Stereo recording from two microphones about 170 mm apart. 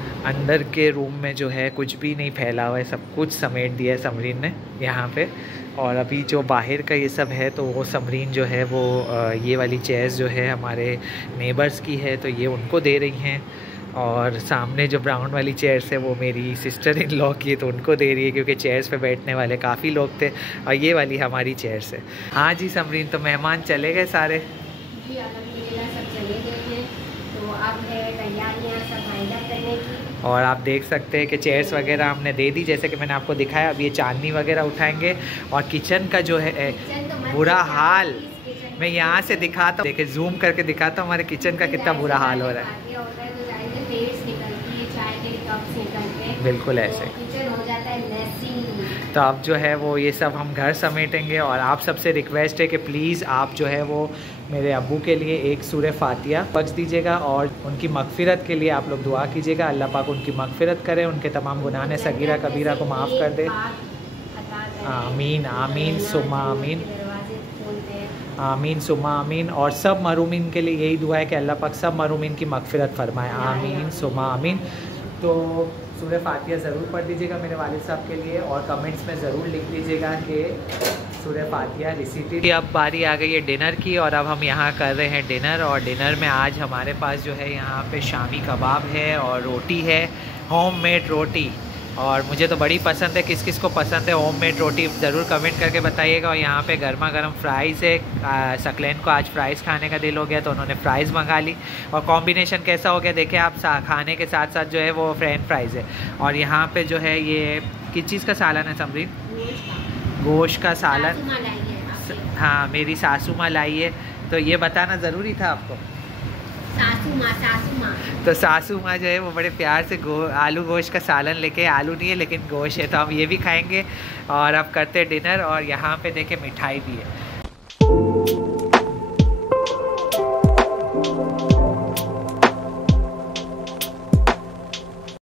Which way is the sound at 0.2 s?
10° right (ahead or behind).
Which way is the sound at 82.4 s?
5° right (ahead or behind).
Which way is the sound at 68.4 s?
Centre (ahead or behind).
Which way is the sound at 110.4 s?
10° right (ahead or behind).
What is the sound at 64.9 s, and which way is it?
Speech, centre (ahead or behind).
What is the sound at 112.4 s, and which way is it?
Speech, 5° right (ahead or behind).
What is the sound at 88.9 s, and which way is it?
Speech, centre (ahead or behind).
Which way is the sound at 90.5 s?
Centre (ahead or behind).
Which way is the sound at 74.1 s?
Centre (ahead or behind).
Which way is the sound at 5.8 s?
15° right (ahead or behind).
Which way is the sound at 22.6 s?
10° right (ahead or behind).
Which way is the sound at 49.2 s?
10° right (ahead or behind).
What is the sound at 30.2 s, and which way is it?
Speech, 10° right (ahead or behind).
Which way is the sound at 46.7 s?
10° right (ahead or behind).